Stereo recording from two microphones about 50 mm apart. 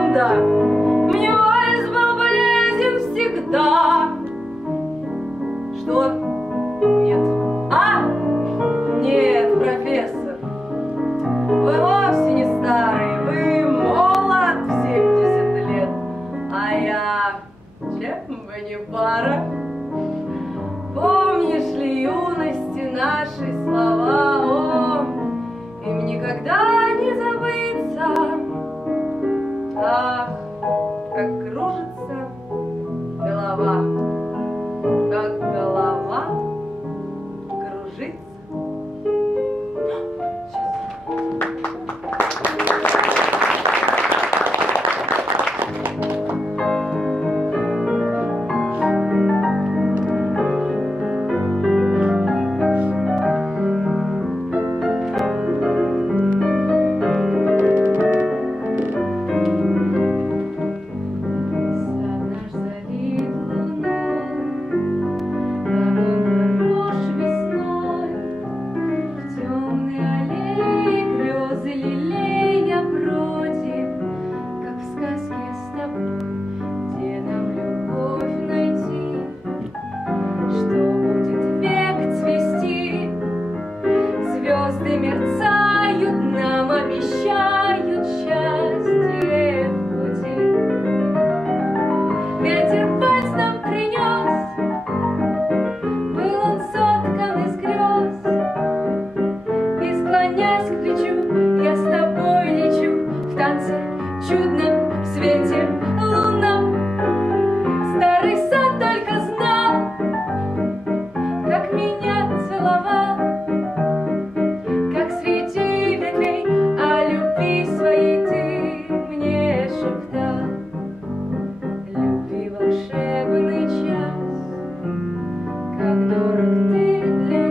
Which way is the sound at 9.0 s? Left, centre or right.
Centre.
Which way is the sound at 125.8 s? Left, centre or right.
Centre.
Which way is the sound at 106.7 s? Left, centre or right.
Centre.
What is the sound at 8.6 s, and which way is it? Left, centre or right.
Music, centre.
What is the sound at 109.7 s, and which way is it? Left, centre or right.
Music, centre.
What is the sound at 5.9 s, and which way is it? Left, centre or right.
Music, centre.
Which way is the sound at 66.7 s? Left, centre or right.
Centre.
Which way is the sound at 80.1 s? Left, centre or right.
Centre.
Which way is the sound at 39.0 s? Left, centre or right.
Centre.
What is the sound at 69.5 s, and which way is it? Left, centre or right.
Music, centre.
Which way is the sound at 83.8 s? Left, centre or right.
Centre.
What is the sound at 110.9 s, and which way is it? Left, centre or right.
Music, centre.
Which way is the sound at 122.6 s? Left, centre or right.
Centre.